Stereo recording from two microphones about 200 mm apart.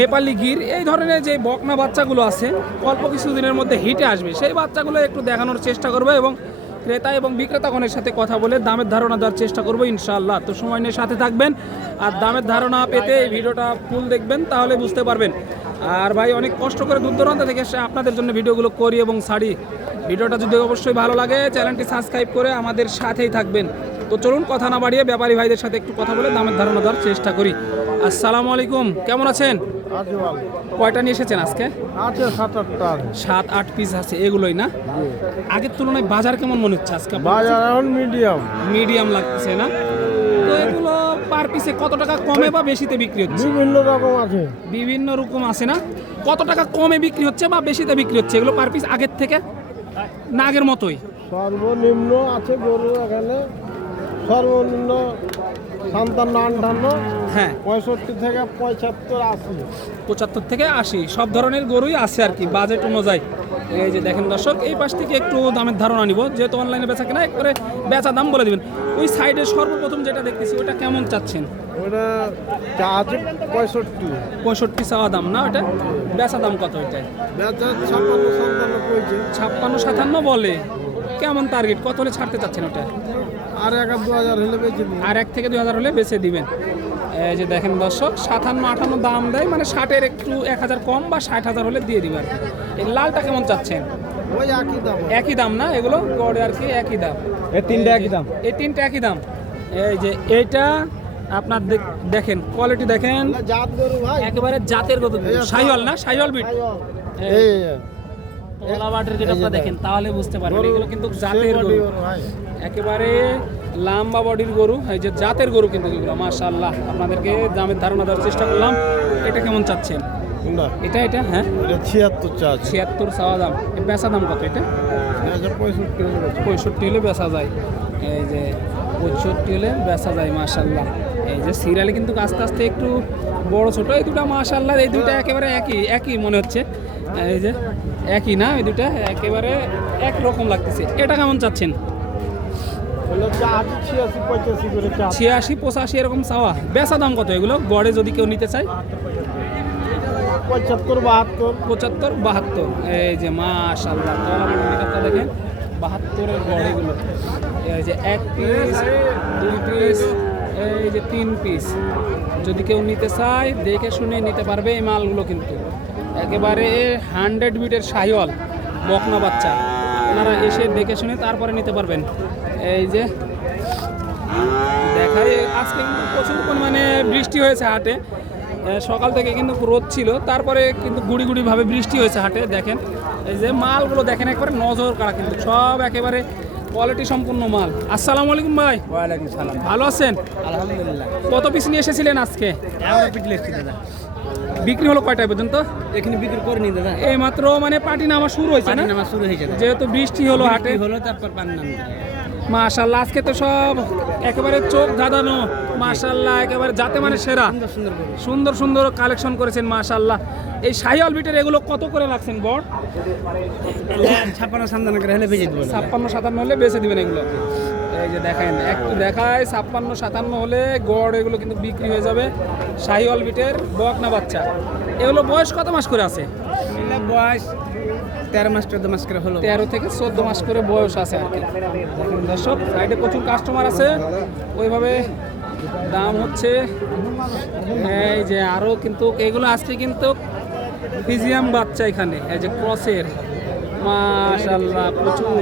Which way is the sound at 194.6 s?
10° right (ahead or behind).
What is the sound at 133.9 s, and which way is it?
Speech, 25° right (ahead or behind).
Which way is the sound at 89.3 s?
25° right (ahead or behind).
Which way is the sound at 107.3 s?
65° right (ahead or behind).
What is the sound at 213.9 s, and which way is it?
A man's voice, 70° right (ahead or behind).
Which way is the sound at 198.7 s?
70° right (ahead or behind).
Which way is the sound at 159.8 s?
85° right.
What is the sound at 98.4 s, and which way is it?
Speech, 20° right (ahead or behind).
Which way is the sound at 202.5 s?
10° right (ahead or behind).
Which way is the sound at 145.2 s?
25° right (ahead or behind).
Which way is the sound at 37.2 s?
15° left (ahead or behind).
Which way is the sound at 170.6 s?
30° right (ahead or behind).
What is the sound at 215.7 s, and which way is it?
A man's voice, 15° right (ahead or behind).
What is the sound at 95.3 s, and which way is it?
Speech, 20° right (ahead or behind).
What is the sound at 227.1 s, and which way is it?
Speech, 65° right (ahead or behind).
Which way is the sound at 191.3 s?
30° right (ahead or behind).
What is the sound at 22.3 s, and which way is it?
A man's voice, centre (ahead or behind).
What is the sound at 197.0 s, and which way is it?
Speech, 15° right (ahead or behind).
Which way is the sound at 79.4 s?
25° right (ahead or behind).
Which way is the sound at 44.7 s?
20° right (ahead or behind).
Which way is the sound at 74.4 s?
30° right (ahead or behind).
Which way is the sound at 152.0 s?
35° right (ahead or behind).